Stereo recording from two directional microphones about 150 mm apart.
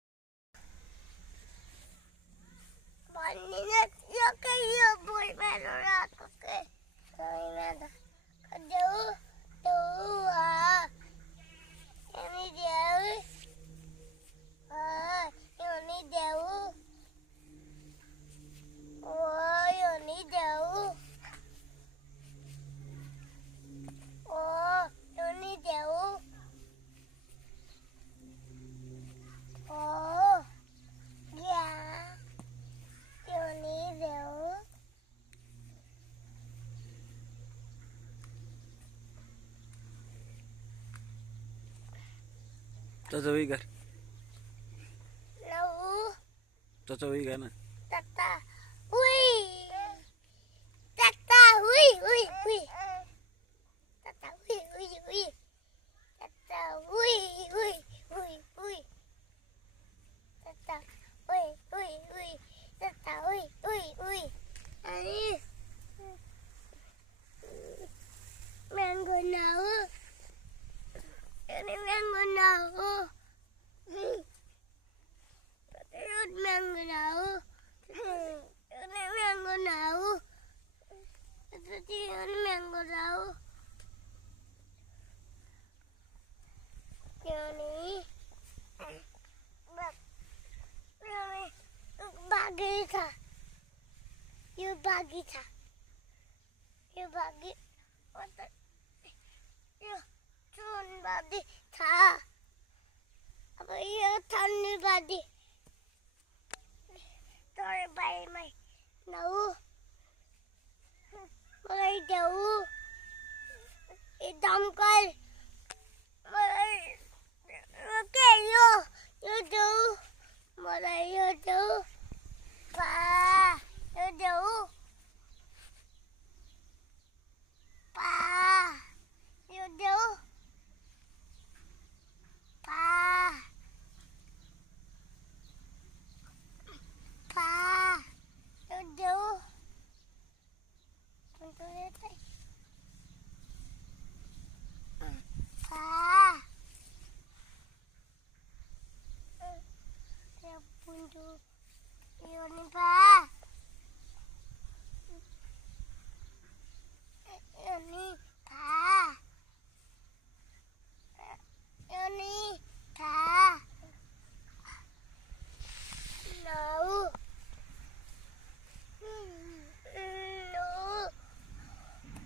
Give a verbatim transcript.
Paninat ya kayo boy pero rato ke. Kami nada. Kadau tua. Ini jauh. Ah, ini jauh. Oh, ini jauh. Oh, ini jauh. Oh, ya. Ini jauh. Caca wih kan? Lalu. Caca wih kan? Tata, wih. Tata, wih, wih, wih. Tata, wih, wih, wih. Tata, wih, wih, wih, wih. Tata, wih, wih, wih. Tata, wih, wih, wih. Ani. Mango now. Ini mango now. Ini mango now. Ini mango now. Ini mango now. Ini. Ini. Bagi ta. You bagi ta. You bagi. What the? You. Turn body ta. Apa you turn body? Turn by my no. Malay jauh. Idamkal. Malay. Okay yo. You do. Malay you do. Pa. You do. Pa. You do. Pa. Pa. You do. Pa. Saya pundu. Ini pa. Ini pa. Ini pa. No.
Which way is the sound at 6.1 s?
25° left (ahead or behind).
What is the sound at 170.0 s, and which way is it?
Whimper, 15° left (ahead or behind).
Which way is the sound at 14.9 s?
35° left (ahead or behind).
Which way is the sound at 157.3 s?
30° left (ahead or behind).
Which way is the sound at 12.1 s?
35° left (ahead or behind).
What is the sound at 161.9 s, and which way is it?
Babbling, 35° left (ahead or behind).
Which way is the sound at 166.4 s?
35° left (ahead or behind).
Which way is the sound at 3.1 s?
30° left (ahead or behind).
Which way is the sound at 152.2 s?
30° left (ahead or behind).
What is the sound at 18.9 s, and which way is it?
Cat, 35° left (ahead or behind).